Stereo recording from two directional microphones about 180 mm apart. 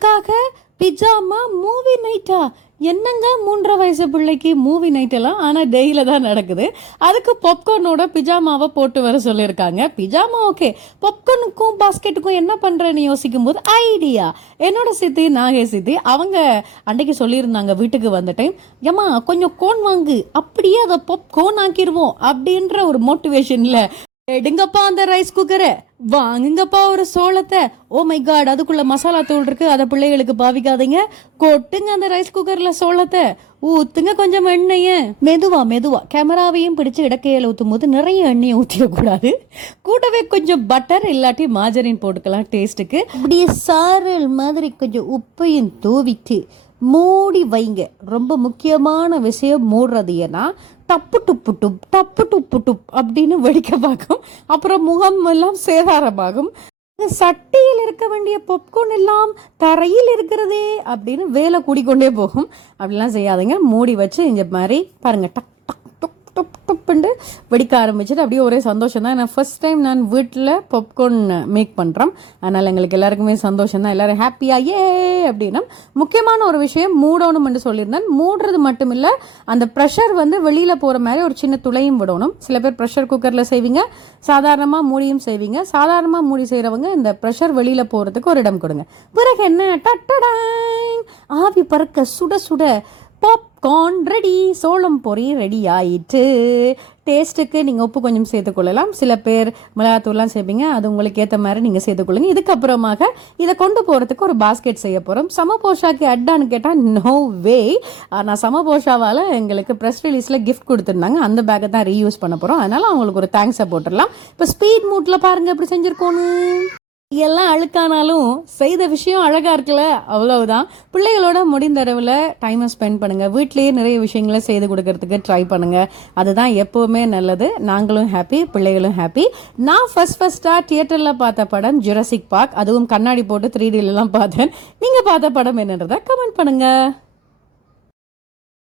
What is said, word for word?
அதுக்காக பிஜாமா மூவி நைட்டா? என்னங்க மூன்றரை வயசு பிள்ளைக்கு மூவி நைட் எல்லாம்? ஆனால் டெய்லியில் தான் நடக்குது. அதுக்கு பாப்கார்னோட பிஜாமாவை போட்டு வர சொல்லியிருக்காங்க. பிஜாமா ஓகே, பாப்கார்னுக்கும் பாஸ்கெட்டுக்கும் என்ன பண்ணுறேன்னு யோசிக்கும் போது ஐடியா என்னோட சித்தி நாகே சித்தி அவங்க அன்றைக்கு சொல்லியிருந்தாங்க வீட்டுக்கு வந்த டைம், ஏமா கொஞ்சம் கோன் வாங்கு, அப்படியே அதை பாப்கார்ன் ஆக்கிடுவோம் அப்படின்ற ஒரு மோட்டிவேஷனில் எடுங்கப்பா அந்த ரைஸ் குக்கரை, வாங்குங்கப்பா ஒரு சோளத்தை, ஓ மை காட் அதுக்குள்ள மசாலா தூள் இருக்கு, அதை பிள்ளைகளுக்கு பாவிக்காதீங்க, கொட்டுங்க அந்த ரைஸ் குக்கர்ல சோளத்தை, ஊத்துங்க கொஞ்சம் எண்ணெய, மெதுவா மெதுவா கேமராவையும் பிடிச்சு இடக்கையில ஊற்றும் போது நிறைய எண்ணெயை ஊற்றிடக்கூடாது, கூடவே கொஞ்சம் பட்டர் இல்லாட்டி மாஜரின் போட்டுக்கலாம் டேஸ்ட்டுக்கு. அப்படியே சாரல் மாதிரி கொஞ்சம் உப்பையும் தூவிட்டு மூடி வைங்க. ரொம்ப முக்கியமான விஷயம் மூடுறது. ஏன்னா டப்பு டுப்பு டுப் டப்பு டுப்பு டுப் அப்படின்னு வெடிக்க பார்க்கும், அப்புறம் முகம் எல்லாம் சேதாரமாகும். சட்டியில் இருக்க வேண்டிய பாப்கார்ன் எல்லாம் தரையில் இருக்கிறதே அப்படின்னு வேலை கூடிக்கொண்டே போகும். அப்படிலாம் செய்யாதீங்க, மூடி வச்சு இந்த மாதிரி பாருங்க டக் டக் டுப் டுப் டுப்புண்டு வெடிக்க ஆரம்பிச்சுட்டு அப்படியே ஒரே சந்தோஷம் தான். நான் ஃபர்ஸ்ட் டைம் நான் வீட்டில் பாப்கார்ன் மேக் பண்ணுறேன், அதனால் எங்களுக்கு எல்லாருக்குமே சந்தோஷம் தான், எல்லாரும் ஹாப்பியாக ஏ அப்படின்னா. முக்கியமான ஒரு விஷயம் மூடணும்னு சொல்லியிருந்தேன். மூடுறது மட்டும் இல்லை, அந்த ப்ரெஷர் வந்து வெளியில் போகிற மாதிரி ஒரு சின்ன துளையும் விடணும். சில பேர் ப்ரெஷர் குக்கரில் செய்வீங்க, சாதாரணமாக மூடியும் செய்வீங்க. சாதாரணமாக மூடி செய்கிறவங்க இந்த ப்ரெஷர் வெளியில் போகிறதுக்கு ஒரு இடம் கொடுங்க. பிறகு என்ன டட்டடாங் ஆவி பறக்க சுட சுட பாப்கார்ன் ரெடி, சோளம் பொரி ரெடி ஆயிட்டு. டேஸ்ட்டுக்கு நீங்கள் உப்பு கொஞ்சம் சேர்த்துக்கொள்ளலாம். சில பேர் மிளகாத்தூள்லாம் சேர்ப்பீங்க, அது உங்களுக்கு ஏற்ற மாதிரி நீங்கள் சேர்த்துக்கொள்ளுங்க. இதுக்கப்புறமாக இதை கொண்டு போகிறதுக்கு ஒரு பாஸ்கெட் செய்ய போகிறோம். சம போஷாக்கு அட்டான்னு கேட்டால் நோ வே. நான் சம போஷாவால் எங்களுக்கு ப்ரெஸ் ரிலீஸில் கிஃப்ட் கொடுத்துருந்தாங்க, அந்த பேக்கை தான் ரீயூஸ் பண்ண போகிறோம். அதனால் அவங்களுக்கு ஒரு தேங்க்ஸை போட்டுடலாம். இப்போ ஸ்பீட் மூட்டில் பாருங்கள் எப்படி செஞ்சுருக்கோன்னு. எல்லாம் அழுக்கானாலும் செய்த விஷயம் அழகாக இருக்குல்ல, அவ்வளவுதான். பிள்ளைகளோட முடிந்த அளவில் டைமை ஸ்பெண்ட் பண்ணுங்கள். வீட்லேயே நிறைய விஷயங்களை செய்து கொடுக்கறதுக்கு ட்ரை பண்ணுங்கள். அதுதான் எப்போவுமே நல்லது. நாங்களும் ஹாப்பி, பிள்ளைகளும் ஹாப்பி. நான் ஃபர்ஸ்ட் ஃபர்ஸ்ட்டாக தியேட்டரில் பார்த்த படம் ஜுராசிக் பார்க், அதுவும் கண்ணாடி போட்டு த்ரீ டிலெலாம் பார்த்தேன். நீங்கள் பார்த்த படம் என்னன்றதை கமெண்ட் பண்ணுங்கள்.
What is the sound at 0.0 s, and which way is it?
Speech, 40° right (ahead or behind).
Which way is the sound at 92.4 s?
30° right (ahead or behind).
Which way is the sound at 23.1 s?
40° right (ahead or behind).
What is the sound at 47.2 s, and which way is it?
A woman's voice, 30° right (ahead or behind).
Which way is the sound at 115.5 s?
30° right (ahead or behind).